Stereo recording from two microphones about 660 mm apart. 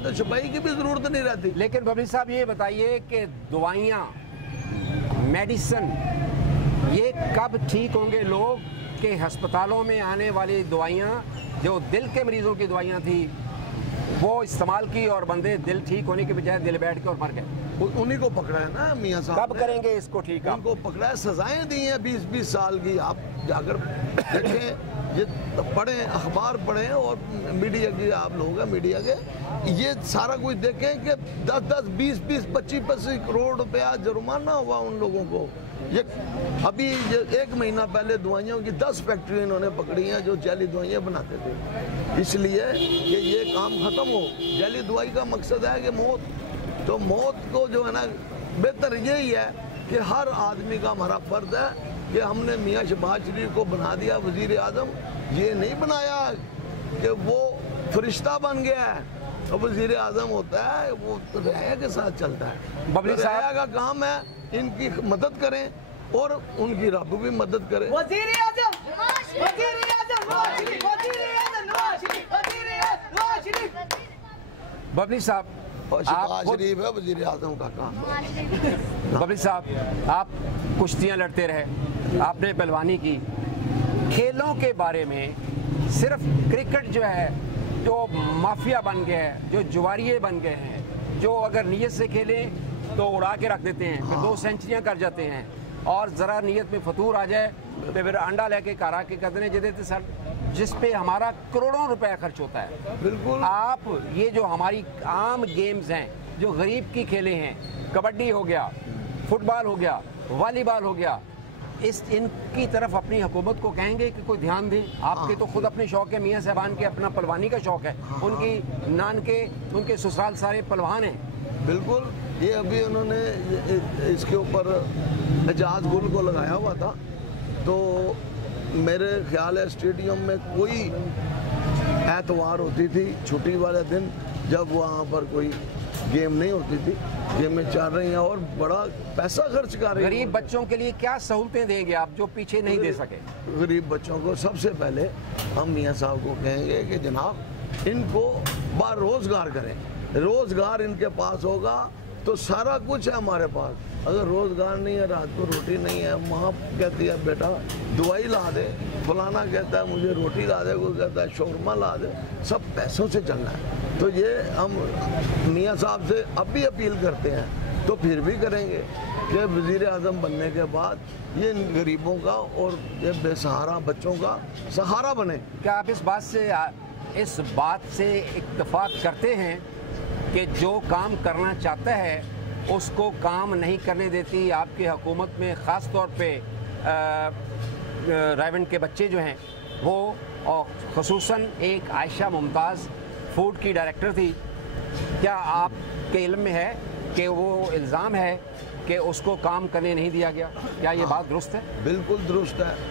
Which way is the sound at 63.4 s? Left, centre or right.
Left.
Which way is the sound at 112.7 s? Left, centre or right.
Right.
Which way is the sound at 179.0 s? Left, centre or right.
Right.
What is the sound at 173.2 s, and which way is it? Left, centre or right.
Speech, left.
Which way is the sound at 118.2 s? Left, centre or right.
Right.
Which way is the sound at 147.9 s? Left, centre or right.
Left.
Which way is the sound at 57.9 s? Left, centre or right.
Left.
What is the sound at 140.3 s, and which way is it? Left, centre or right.
Speech, right.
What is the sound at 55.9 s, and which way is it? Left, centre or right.
A man's voice, left.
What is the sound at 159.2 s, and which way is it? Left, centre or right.
Speech, centre.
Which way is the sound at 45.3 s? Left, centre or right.
Left.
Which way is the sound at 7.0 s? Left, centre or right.
Right.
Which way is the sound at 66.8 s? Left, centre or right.
Left.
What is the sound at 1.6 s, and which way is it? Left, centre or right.
Speech, right.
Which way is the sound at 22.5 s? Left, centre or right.
Left.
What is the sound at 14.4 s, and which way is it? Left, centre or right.
Speech, right.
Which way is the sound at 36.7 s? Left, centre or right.
Left.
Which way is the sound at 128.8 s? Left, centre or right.
Centre.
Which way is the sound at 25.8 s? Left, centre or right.
Left.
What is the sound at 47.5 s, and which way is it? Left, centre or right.
A man's voice, left.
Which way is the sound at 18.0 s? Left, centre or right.
Centre.